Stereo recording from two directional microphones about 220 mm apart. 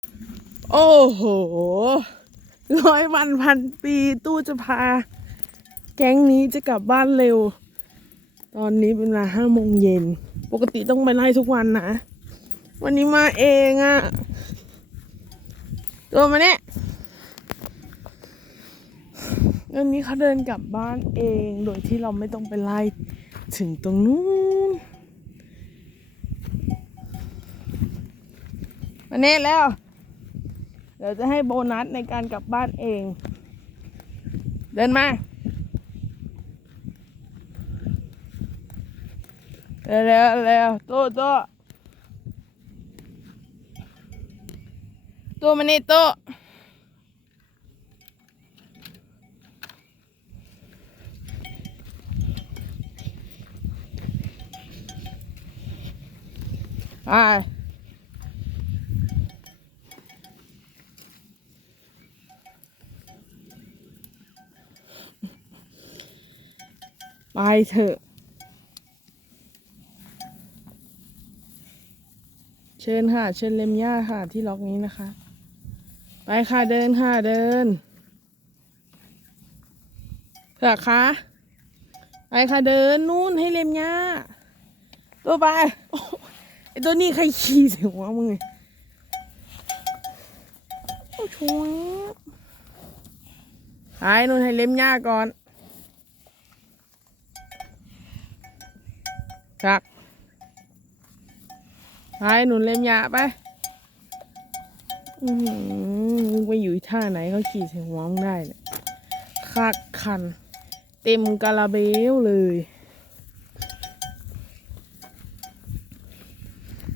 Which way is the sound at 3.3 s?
Centre (ahead or behind).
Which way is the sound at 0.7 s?
25° right (ahead or behind).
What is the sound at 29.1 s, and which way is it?
Speech, centre (ahead or behind).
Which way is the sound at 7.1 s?
20° right (ahead or behind).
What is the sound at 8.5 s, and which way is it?
Speech, 15° right (ahead or behind).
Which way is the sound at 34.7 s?
5° left (ahead or behind).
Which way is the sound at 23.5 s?
Centre (ahead or behind).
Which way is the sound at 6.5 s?
15° right (ahead or behind).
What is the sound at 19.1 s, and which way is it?
Gasp, 10° right (ahead or behind).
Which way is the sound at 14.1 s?
20° right (ahead or behind).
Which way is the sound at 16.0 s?
5° right (ahead or behind).